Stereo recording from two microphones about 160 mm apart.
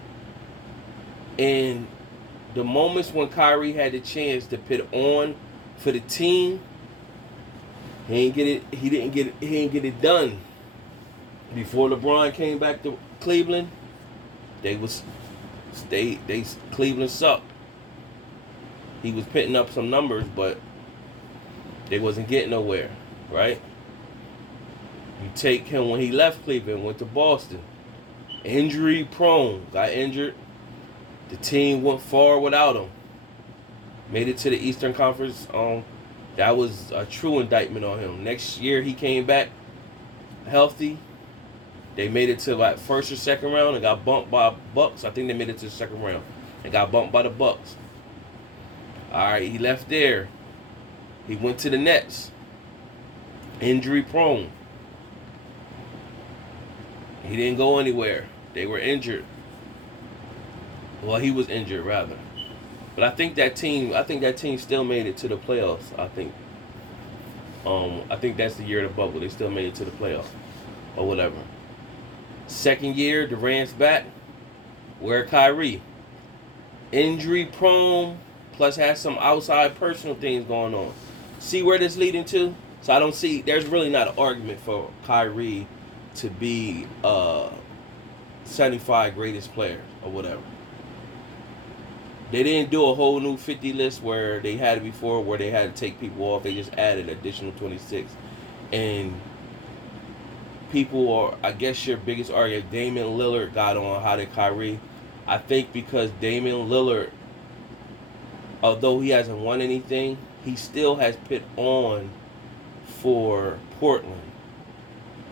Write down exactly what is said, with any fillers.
And the moments when Kyrie had the chance to put on for the team, he ain't get it. He didn't get it. He didn't get it done. Before LeBron came back to Cleveland, they was they they Cleveland sucked. He was putting up some numbers, but they wasn't getting nowhere, right? You take him when he left Cleveland, went to Boston, injury prone, got injured. The team went far without him. Made it to the Eastern Conference. Um, that was a true indictment on him. Next year he came back healthy. They made it to like first or second round and got bumped by Bucks. I think they made it to the second round and got bumped by the Bucks. All right, he left there. He went to the Nets. Injury prone. He didn't go anywhere. They were injured. Well, he was injured rather. But I think that team, I think that team still made it to the playoffs. I think. Um, I think that's the year of the bubble. They still made it to the playoffs, or whatever. Second year, Durant's back. Where Kyrie? Injury prone, plus has some outside personal things going on. See where this leading to? So I don't see. There's really not an argument for Kyrie to be uh seventy-five greatest player or whatever. They didn't do a whole new fifty list where they had it before, where they had to take people off. They just added additional twenty-six. And people are, I guess your biggest argument, Damian Lillard got on how did Kyrie. I think because Damian Lillard, although he hasn't won anything, he still has put on for Portland.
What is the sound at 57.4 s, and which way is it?
Speech, 60° left (ahead or behind).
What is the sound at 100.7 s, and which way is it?
Speech, 55° left (ahead or behind).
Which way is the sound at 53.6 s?
60° left (ahead or behind).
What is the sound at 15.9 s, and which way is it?
Speech, 60° left (ahead or behind).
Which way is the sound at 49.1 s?
60° left (ahead or behind).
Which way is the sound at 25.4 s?
60° left (ahead or behind).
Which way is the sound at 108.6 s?
55° left (ahead or behind).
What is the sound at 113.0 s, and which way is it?
Speech, 55° left (ahead or behind).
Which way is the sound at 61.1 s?
60° left (ahead or behind).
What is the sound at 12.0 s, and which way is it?
Speech, 55° left (ahead or behind).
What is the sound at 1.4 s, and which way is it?
Speech, 60° left (ahead or behind).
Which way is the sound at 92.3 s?
55° left (ahead or behind).